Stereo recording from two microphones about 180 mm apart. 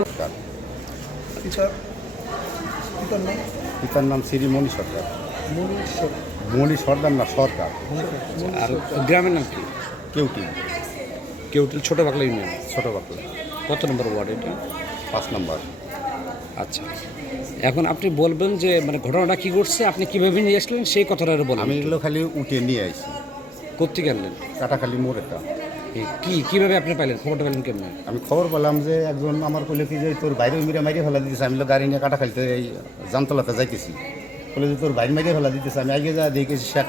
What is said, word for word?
পিতার নাম শ্রী মণি সরকার। মণি সর্দার না সরকার। আর গ্রামের নাম কি? কেউটি। কেউটি ছোট বাকলা ইউনিয়ন। ছোট বাকলা। কত নম্বর ওয়ার্ড এটা? পাঁচ নম্বর। আচ্ছা, এখন আপনি বলবেন যে মানে ঘটনাটা কী ঘটছে, আপনি কীভাবে নিয়ে আসলেন সেই কথাটা বলেন। আমি এগুলো খালি উঠে নিয়ে আসি। কোথেকে আনলেন? কাটাখালি মোড়েটা। কি কীভাবে আপনি পাইলেন, খবরটা পেলেন কেমন? আমি খবর পেলাম যে একজন আমার বলে কি যে তোর বাইরে মেরে মারিয়ে ফেলা দিতেছে। আমি গাড়ি নিয়ে কাটাখালিতে এই জামতলাতে যাইতেছি, বলে যে তোর বাইরে মারিয়ে ফেলা দিতেছে। আমি আগে যা দেখেছি সে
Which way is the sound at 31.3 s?
5° left (ahead or behind).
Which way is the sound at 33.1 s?
10° left (ahead or behind).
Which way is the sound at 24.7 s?
40° left (ahead or behind).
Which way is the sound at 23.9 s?
55° left (ahead or behind).